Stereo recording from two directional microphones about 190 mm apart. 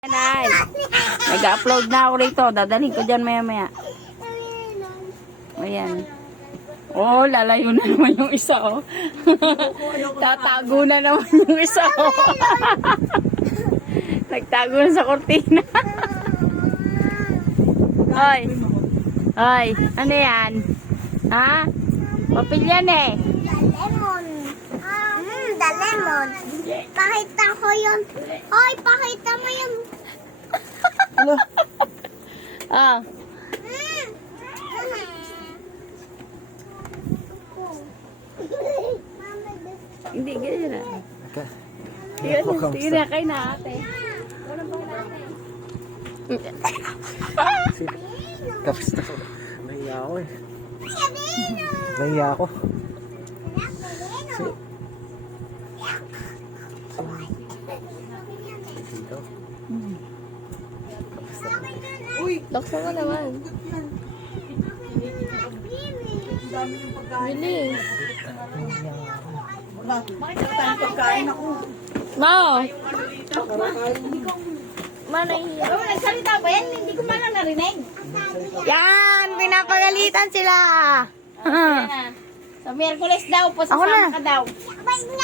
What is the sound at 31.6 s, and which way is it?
Chicken, 30° left (ahead or behind).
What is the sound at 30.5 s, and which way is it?
Chicken, 15° left (ahead or behind).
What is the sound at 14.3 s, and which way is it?
A woman's voice, 5° left (ahead or behind).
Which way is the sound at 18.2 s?
Centre (ahead or behind).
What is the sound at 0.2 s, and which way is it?
A woman's voice, 5° right (ahead or behind).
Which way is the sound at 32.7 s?
30° left (ahead or behind).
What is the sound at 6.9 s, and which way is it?
A woman's voice, 15° right (ahead or behind).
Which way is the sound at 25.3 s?
5° left (ahead or behind).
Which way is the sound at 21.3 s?
15° right (ahead or behind).